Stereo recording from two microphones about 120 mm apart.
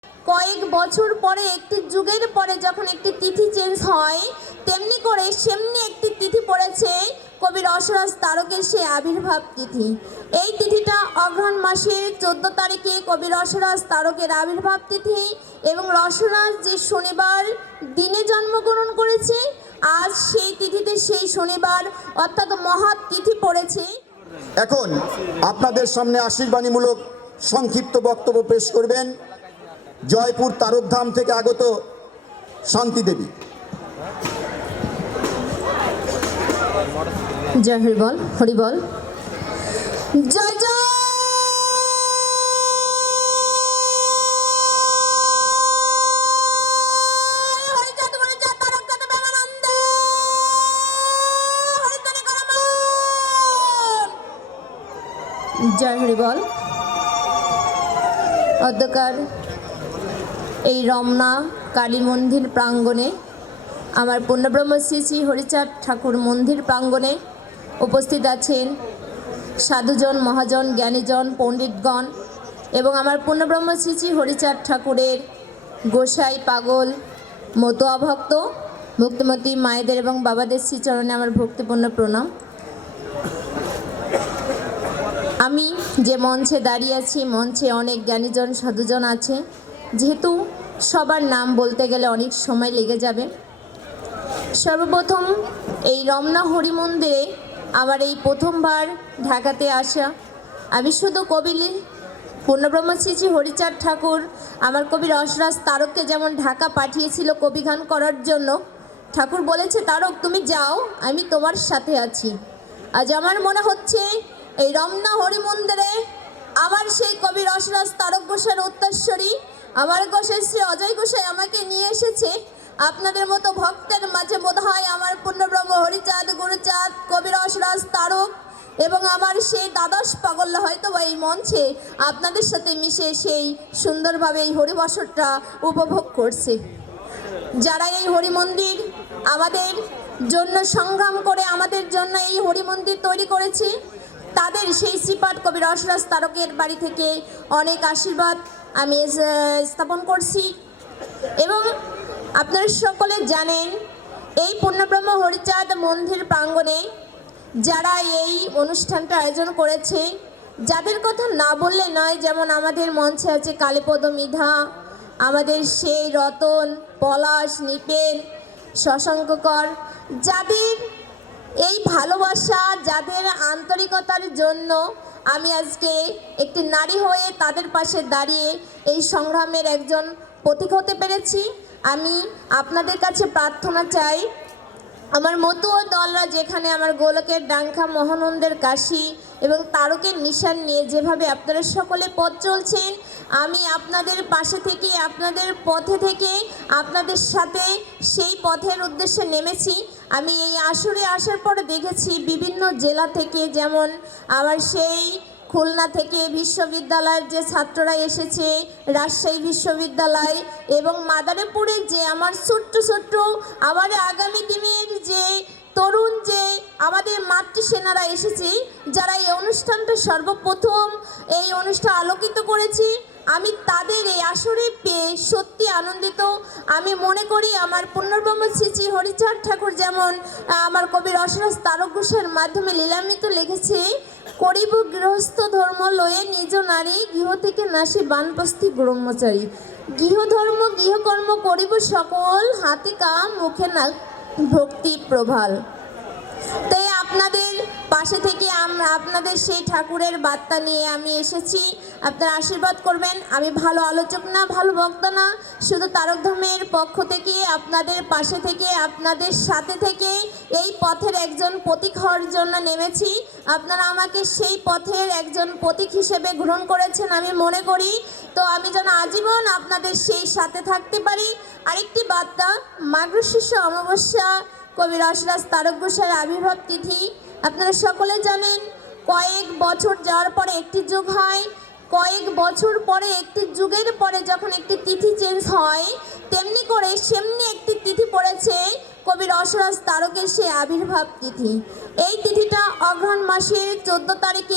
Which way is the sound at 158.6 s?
20° right (ahead or behind).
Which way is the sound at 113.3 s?
20° right (ahead or behind).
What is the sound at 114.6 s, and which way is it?
A woman's voice, 20° right (ahead or behind).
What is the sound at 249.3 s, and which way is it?
A woman's voice, 20° right (ahead or behind).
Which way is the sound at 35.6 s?
45° right (ahead or behind).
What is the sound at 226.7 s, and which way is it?
A woman's voice, 20° right (ahead or behind).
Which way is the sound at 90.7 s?
20° right (ahead or behind).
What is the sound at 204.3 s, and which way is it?
A woman's voice, 20° right (ahead or behind).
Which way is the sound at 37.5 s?
20° right (ahead or behind).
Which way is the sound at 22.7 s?
20° right (ahead or behind).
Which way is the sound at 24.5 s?
20° right (ahead or behind).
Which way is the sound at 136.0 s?
20° right (ahead or behind).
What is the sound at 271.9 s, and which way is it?
A woman's voice, 20° right (ahead or behind).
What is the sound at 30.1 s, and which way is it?
A man's voice, 20° right (ahead or behind).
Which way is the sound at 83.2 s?
25° right (ahead or behind).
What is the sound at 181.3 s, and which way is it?
A woman's voice, 20° right (ahead or behind).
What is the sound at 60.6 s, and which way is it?
A woman's voice, 20° right (ahead or behind).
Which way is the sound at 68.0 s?
20° right (ahead or behind).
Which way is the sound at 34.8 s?
25° right (ahead or behind).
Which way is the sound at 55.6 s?
20° right (ahead or behind).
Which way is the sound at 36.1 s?
20° right (ahead or behind).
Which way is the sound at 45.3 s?
20° right (ahead or behind).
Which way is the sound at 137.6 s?
20° right (ahead or behind).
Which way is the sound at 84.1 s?
20° right (ahead or behind).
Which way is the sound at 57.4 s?
20° right (ahead or behind).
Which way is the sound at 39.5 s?
20° right (ahead or behind).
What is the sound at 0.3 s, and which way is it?
Speech, 20° right (ahead or behind).